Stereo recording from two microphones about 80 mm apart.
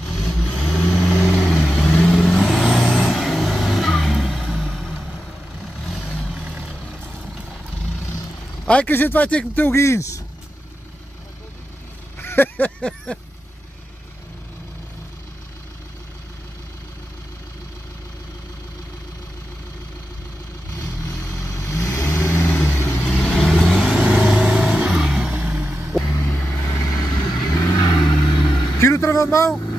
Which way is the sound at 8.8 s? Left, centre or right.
Left.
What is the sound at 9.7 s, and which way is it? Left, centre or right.
Speech, left.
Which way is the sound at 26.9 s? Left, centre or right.
Left.